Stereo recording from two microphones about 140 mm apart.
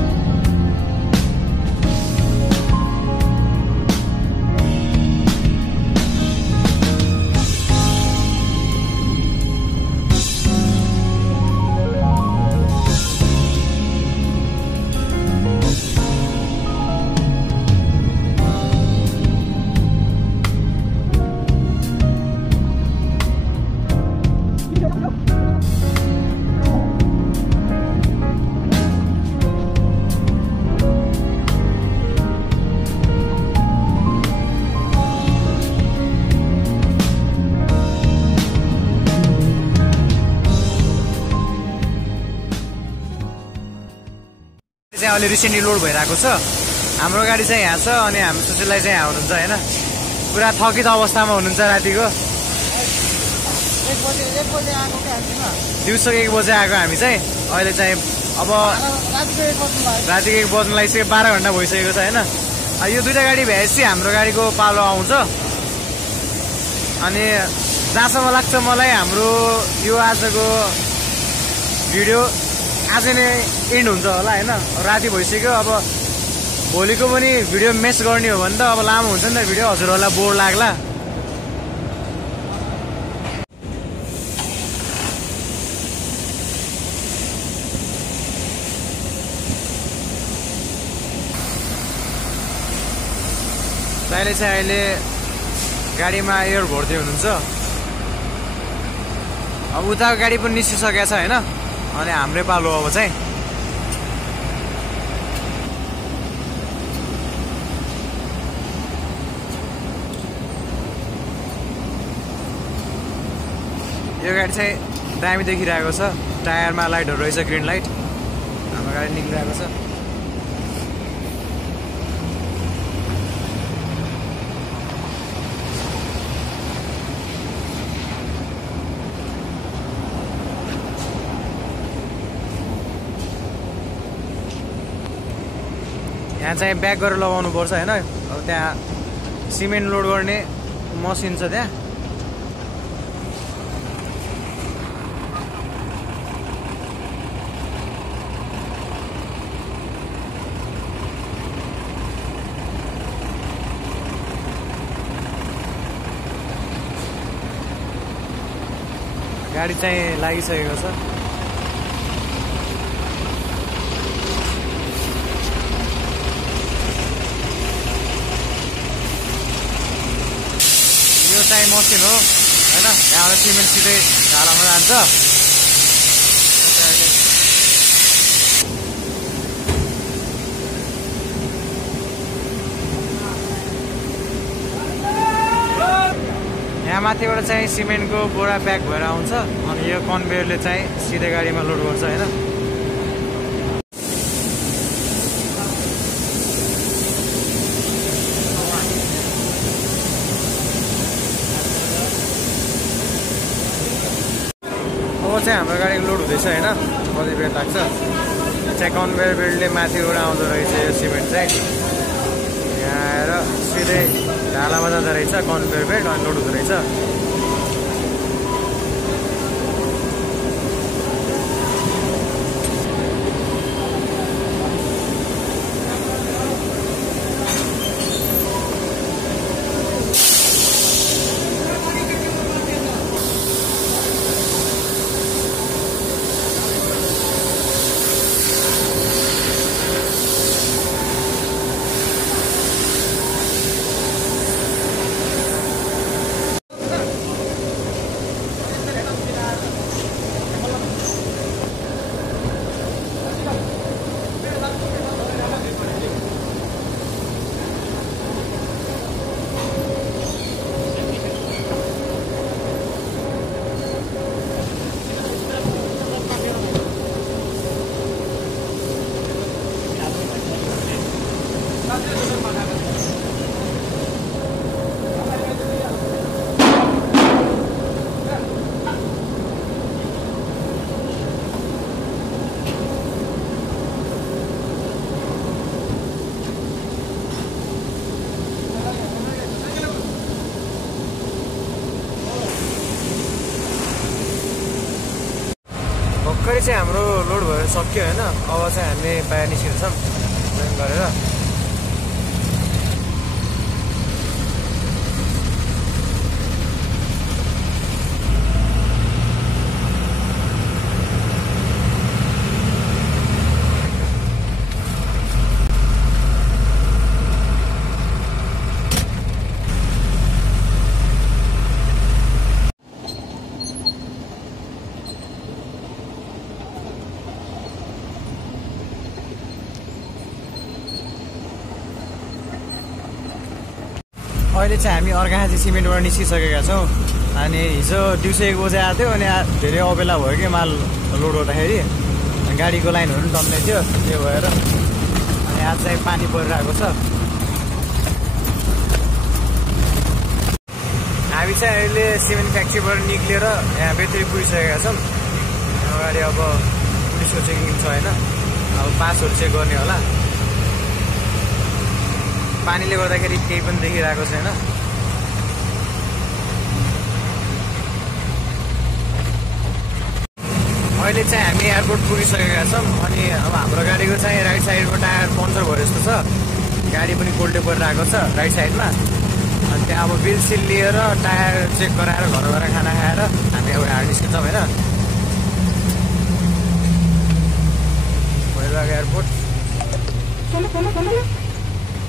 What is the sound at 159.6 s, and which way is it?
Speech, 10° right (ahead or behind).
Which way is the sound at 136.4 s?
10° right (ahead or behind).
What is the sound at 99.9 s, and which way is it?
Speech, centre (ahead or behind).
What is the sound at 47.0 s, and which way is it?
Speech, 10° left (ahead or behind).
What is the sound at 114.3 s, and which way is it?
Speech, centre (ahead or behind).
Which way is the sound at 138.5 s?
10° right (ahead or behind).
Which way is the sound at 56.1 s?
Centre (ahead or behind).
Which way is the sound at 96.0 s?
Centre (ahead or behind).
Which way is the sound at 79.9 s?
10° left (ahead or behind).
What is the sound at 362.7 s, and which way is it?
Speech, 5° right (ahead or behind).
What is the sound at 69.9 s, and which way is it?
Speech, 15° right (ahead or behind).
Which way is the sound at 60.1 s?
5° right (ahead or behind).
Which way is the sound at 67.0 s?
10° right (ahead or behind).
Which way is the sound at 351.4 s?
15° right (ahead or behind).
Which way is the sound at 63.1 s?
5° right (ahead or behind).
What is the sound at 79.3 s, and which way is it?
Speech, 15° right (ahead or behind).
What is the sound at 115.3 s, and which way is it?
Speech, centre (ahead or behind).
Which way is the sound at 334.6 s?
Centre (ahead or behind).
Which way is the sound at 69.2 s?
Centre (ahead or behind).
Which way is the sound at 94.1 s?
Centre (ahead or behind).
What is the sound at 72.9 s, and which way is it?
Speech, 25° right (ahead or behind).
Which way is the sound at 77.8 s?
Centre (ahead or behind).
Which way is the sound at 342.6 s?
5° left (ahead or behind).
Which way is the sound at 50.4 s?
5° right (ahead or behind).